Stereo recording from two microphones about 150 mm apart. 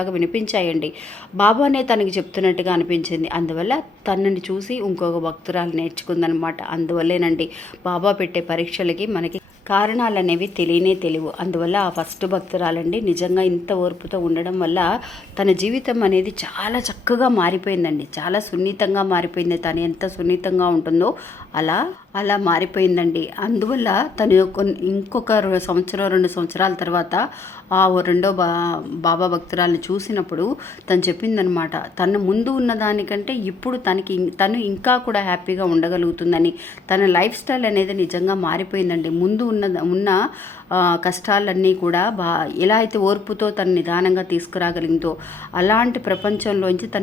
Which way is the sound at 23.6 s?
15° left (ahead or behind).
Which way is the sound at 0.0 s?
5° left (ahead or behind).